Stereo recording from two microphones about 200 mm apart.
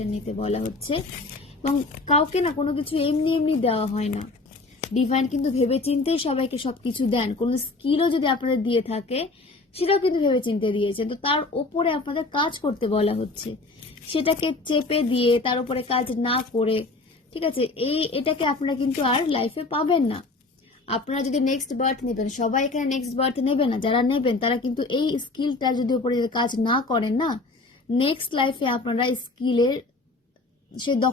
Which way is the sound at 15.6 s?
30° left (ahead or behind).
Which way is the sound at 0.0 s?
30° left (ahead or behind).